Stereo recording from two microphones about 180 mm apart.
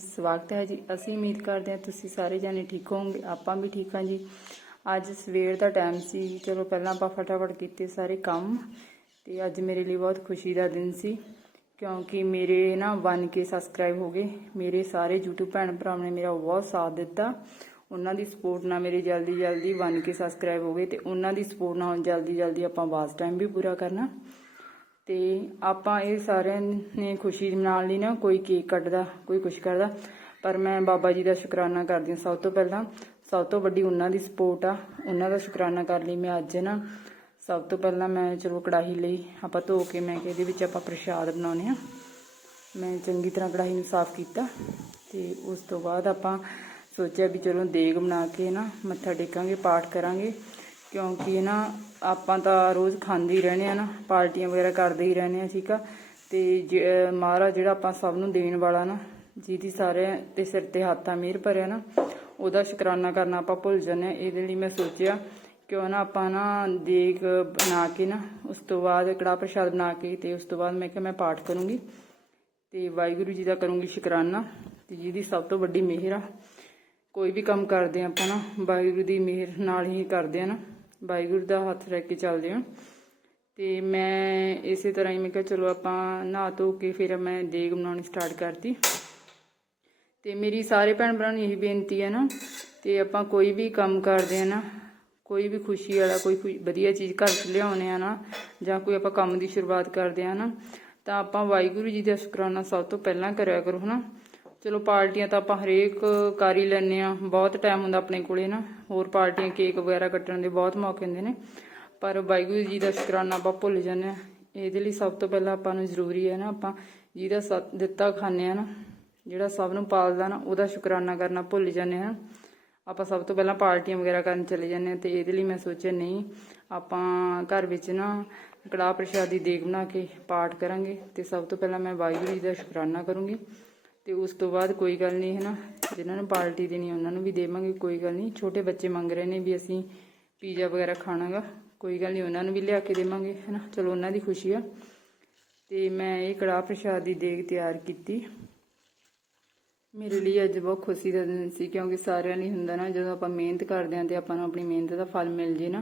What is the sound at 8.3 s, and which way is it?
Speech, centre (ahead or behind).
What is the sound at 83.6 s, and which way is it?
Speech, 10° right (ahead or behind).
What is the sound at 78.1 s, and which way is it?
Cutlery, centre (ahead or behind).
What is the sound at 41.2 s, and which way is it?
Speech, centre (ahead or behind).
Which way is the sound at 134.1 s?
5° right (ahead or behind).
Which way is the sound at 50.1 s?
Centre (ahead or behind).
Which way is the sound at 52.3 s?
15° right (ahead or behind).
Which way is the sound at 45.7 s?
15° right (ahead or behind).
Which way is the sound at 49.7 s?
20° right (ahead or behind).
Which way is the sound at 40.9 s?
15° right (ahead or behind).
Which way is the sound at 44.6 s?
Centre (ahead or behind).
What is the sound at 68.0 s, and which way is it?
Speech, 15° right (ahead or behind).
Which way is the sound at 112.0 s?
10° right (ahead or behind).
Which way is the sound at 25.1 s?
10° right (ahead or behind).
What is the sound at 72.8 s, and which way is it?
Speech, 10° right (ahead or behind).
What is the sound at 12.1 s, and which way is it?
A woman's voice, 10° right (ahead or behind).